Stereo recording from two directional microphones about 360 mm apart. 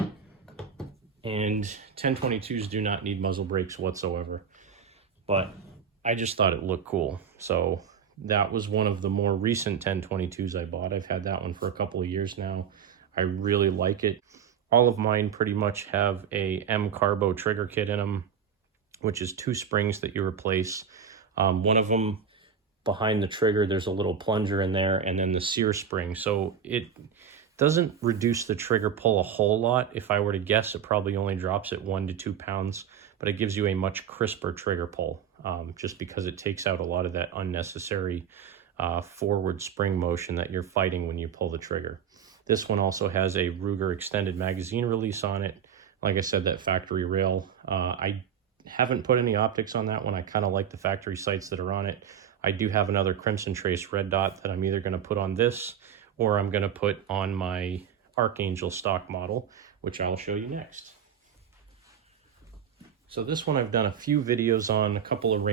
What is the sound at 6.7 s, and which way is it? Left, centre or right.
Speech, centre.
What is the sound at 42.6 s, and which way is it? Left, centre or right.
Speech, centre.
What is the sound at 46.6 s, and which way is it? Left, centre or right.
Speech, right.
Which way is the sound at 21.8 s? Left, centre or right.
Centre.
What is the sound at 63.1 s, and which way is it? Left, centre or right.
Speech, centre.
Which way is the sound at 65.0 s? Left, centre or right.
Right.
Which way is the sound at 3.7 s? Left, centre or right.
Centre.